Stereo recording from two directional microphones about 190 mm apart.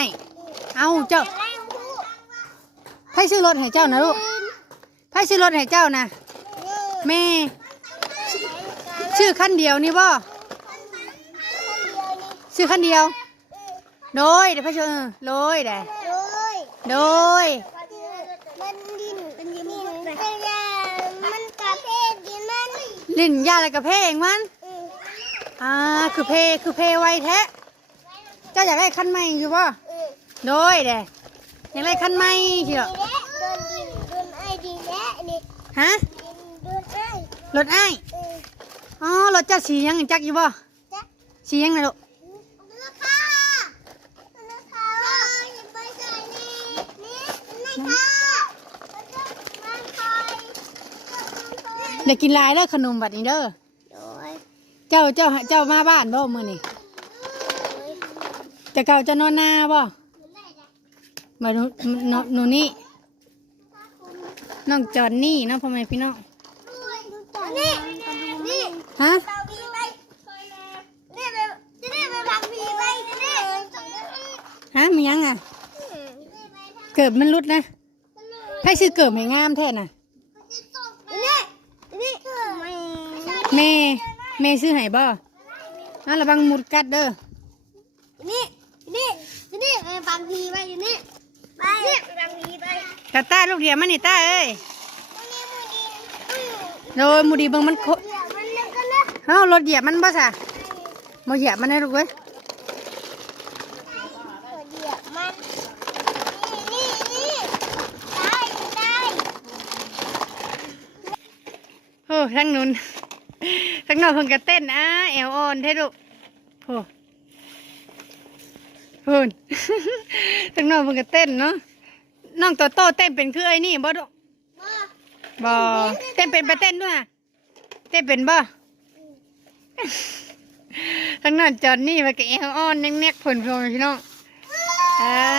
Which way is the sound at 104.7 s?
10° left (ahead or behind).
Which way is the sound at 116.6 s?
15° left (ahead or behind).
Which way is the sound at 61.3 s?
30° left (ahead or behind).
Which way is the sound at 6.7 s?
Centre (ahead or behind).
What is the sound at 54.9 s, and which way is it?
Speech, 30° left (ahead or behind).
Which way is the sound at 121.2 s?
30° left (ahead or behind).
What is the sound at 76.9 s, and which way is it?
Speech, 40° left (ahead or behind).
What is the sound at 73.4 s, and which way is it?
Children playing, 15° left (ahead or behind).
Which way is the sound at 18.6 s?
15° left (ahead or behind).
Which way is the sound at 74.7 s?
30° left (ahead or behind).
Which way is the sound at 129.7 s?
20° left (ahead or behind).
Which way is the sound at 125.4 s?
30° left (ahead or behind).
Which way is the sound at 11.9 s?
5° left (ahead or behind).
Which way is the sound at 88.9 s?
25° right (ahead or behind).